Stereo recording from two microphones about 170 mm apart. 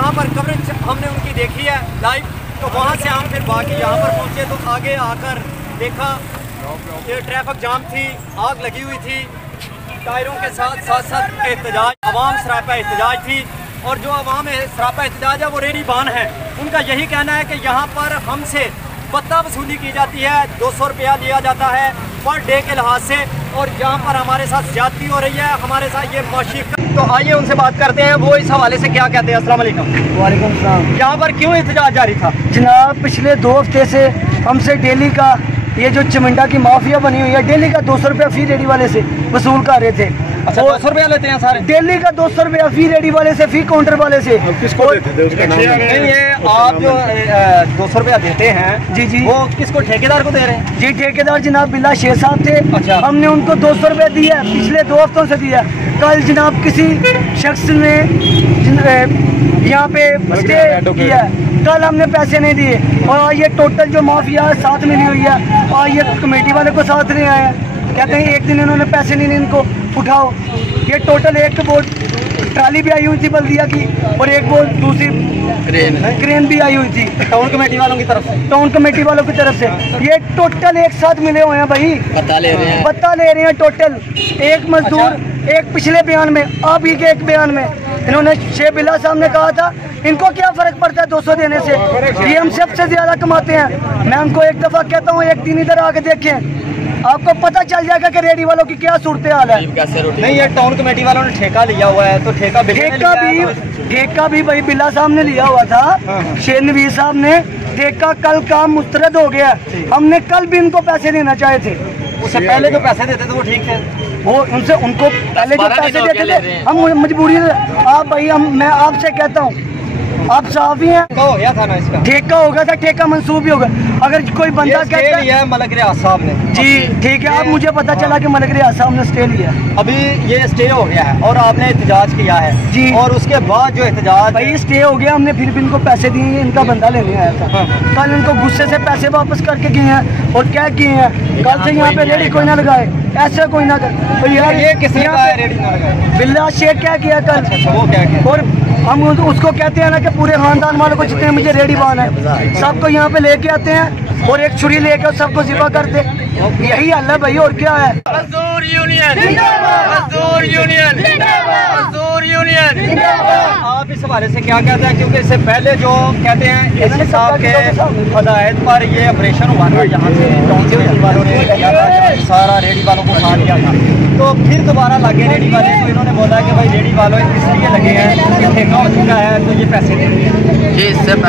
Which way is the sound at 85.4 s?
5° left (ahead or behind).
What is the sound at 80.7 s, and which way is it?
Speech, 5° right (ahead or behind).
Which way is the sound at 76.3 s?
15° right (ahead or behind).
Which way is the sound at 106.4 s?
5° right (ahead or behind).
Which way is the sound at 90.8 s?
Centre (ahead or behind).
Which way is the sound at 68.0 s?
10° right (ahead or behind).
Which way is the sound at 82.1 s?
50° left (ahead or behind).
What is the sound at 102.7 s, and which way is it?
Speech, 15° right (ahead or behind).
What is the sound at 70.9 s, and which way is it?
Speech, 15° right (ahead or behind).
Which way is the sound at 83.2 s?
Centre (ahead or behind).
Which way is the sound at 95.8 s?
5° left (ahead or behind).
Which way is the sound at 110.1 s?
5° right (ahead or behind).